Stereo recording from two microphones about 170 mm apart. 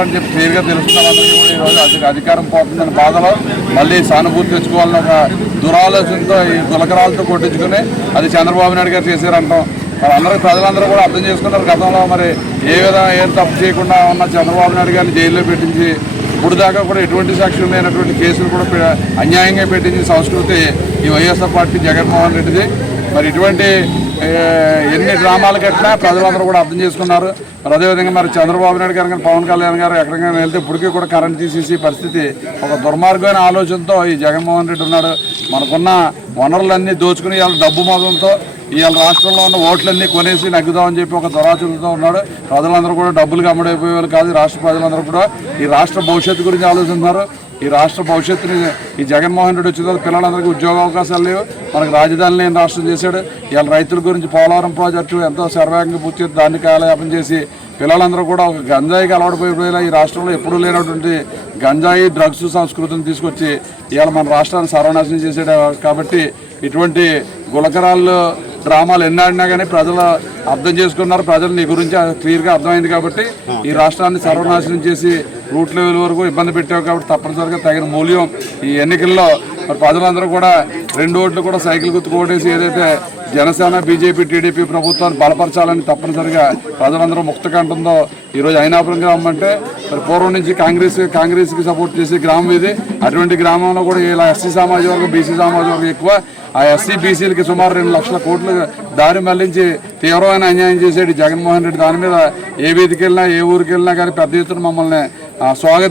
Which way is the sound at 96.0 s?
5° left (ahead or behind).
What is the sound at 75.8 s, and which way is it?
Speech, 5° left (ahead or behind).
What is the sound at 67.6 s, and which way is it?
Speech, 10° left (ahead or behind).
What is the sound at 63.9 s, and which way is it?
Speech, 5° left (ahead or behind).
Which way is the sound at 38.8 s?
15° left (ahead or behind).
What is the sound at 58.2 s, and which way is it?
A man's voice, 10° left (ahead or behind).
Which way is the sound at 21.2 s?
Centre (ahead or behind).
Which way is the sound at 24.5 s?
5° left (ahead or behind).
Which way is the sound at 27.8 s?
5° left (ahead or behind).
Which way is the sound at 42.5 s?
5° left (ahead or behind).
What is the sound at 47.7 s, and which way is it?
A man's voice, 5° left (ahead or behind).